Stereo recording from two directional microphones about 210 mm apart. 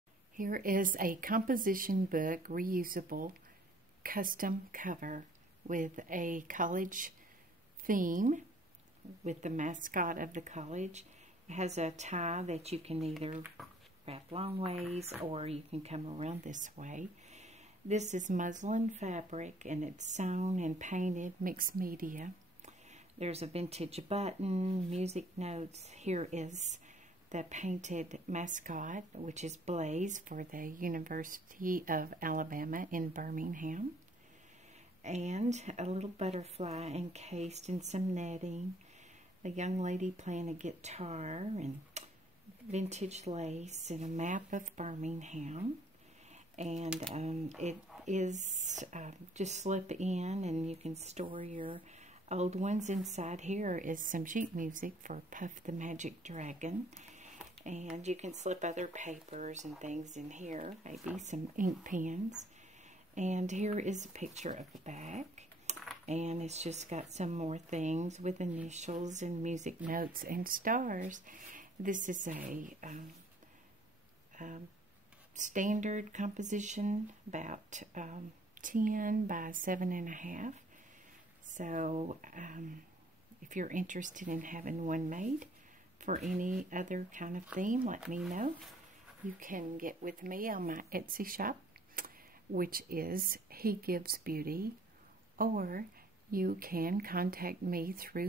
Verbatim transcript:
Here is a composition book, reusable, custom cover with a college theme with the mascot of the college. It has a tie that you can either wrap long ways or you can come around this way. This is muslin fabric and it's sewn and painted mixed media. There's a vintage button, music notes. Here is the painted mascot, which is Blaze for the University of Alabama in Birmingham. And a little butterfly encased in some netting. A young lady playing a guitar and vintage lace and a map of Birmingham. And um, it is uh, just slip in and you can store your old ones. Inside here is some sheet music for Puff the Magic Dragon. And you can slip other papers and things in here, maybe some ink pens. And here is a picture of the back. And it's just got some more things with initials and music notes and stars. This is a um, um, standard composition, about um, ten by seven and a half. So um, if you're interested in having one made for any other kind of theme, let me know. You can get with me on my Etsy shop, which is He Gives Beauty, or you can contact me through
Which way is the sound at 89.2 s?
40° right (ahead or behind).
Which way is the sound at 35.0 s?
35° right (ahead or behind).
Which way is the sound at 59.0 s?
35° right (ahead or behind).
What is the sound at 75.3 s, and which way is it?
Speech, 35° right (ahead or behind).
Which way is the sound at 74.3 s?
35° right (ahead or behind).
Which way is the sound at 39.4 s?
35° right (ahead or behind).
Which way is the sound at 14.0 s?
30° right (ahead or behind).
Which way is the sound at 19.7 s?
35° right (ahead or behind).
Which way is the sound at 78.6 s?
40° right (ahead or behind).